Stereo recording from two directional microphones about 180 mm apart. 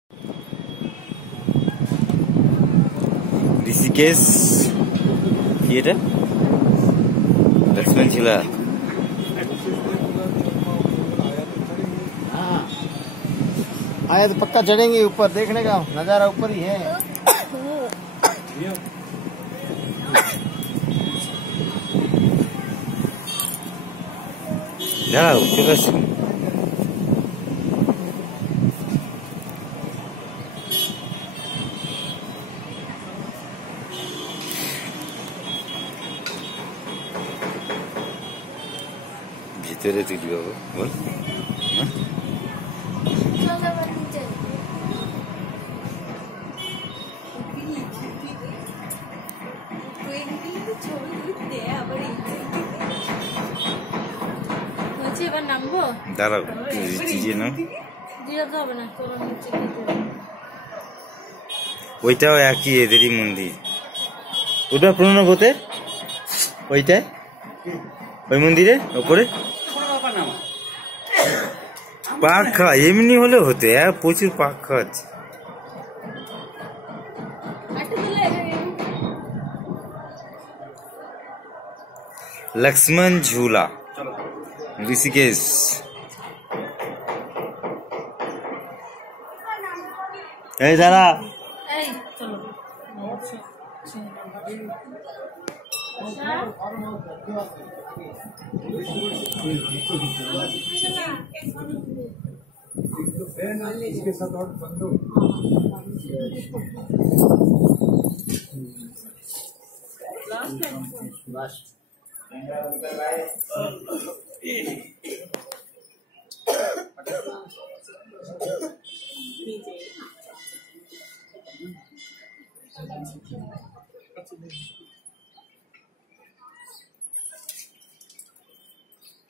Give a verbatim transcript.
Rishikesh theatre लक्ष्मणझिला आया तो पक्का चढ़ेंगे ऊपर, देखने का नजारा ऊपर ही है। जाओ चलो। ভিতরে তুই যাবো বল। এবার নামবো, দাঁড়াও হবে না, ওইটাও একই এদেরই মন্দির। ওটা পুরনো ভূতের ওইটাই ওই মন্দিরে ওপরে পাক খাওয়া এমনি হলে হতে, প্রচুর পাক খাওয়াচ্ছে। लक्ष्मण झूला ऋषिकेश। এই দাঁড়া এই চলো इसके साथ और बंदो लास्ट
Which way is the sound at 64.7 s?
20° right (ahead or behind).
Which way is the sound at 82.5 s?
Centre (ahead or behind).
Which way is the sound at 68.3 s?
25° right (ahead or behind).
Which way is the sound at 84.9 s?
Centre (ahead or behind).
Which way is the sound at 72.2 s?
10° right (ahead or behind).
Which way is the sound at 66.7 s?
25° right (ahead or behind).